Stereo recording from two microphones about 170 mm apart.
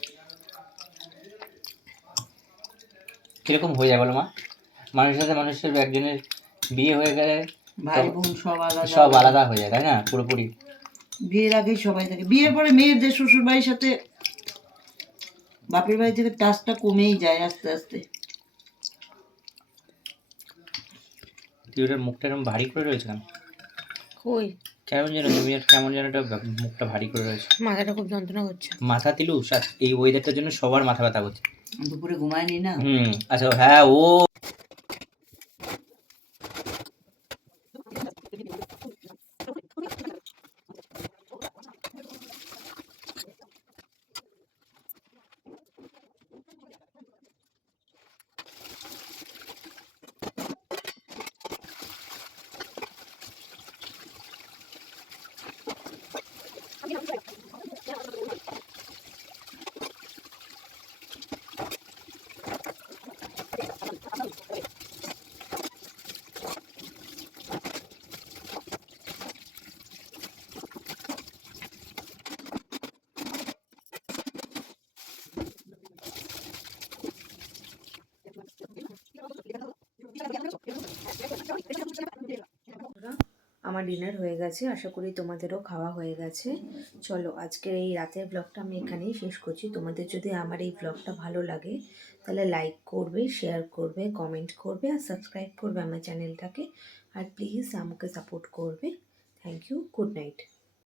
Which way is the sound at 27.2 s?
20° right (ahead or behind).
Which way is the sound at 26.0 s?
15° right (ahead or behind).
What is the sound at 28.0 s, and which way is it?
Cutlery, 20° right (ahead or behind).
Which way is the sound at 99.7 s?
30° right (ahead or behind).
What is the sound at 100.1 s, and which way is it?
Speech, 15° right (ahead or behind).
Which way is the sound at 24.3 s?
20° right (ahead or behind).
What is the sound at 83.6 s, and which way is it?
Speech, 15° right (ahead or behind).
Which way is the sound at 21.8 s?
25° right (ahead or behind).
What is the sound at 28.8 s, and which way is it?
Speech, 25° right (ahead or behind).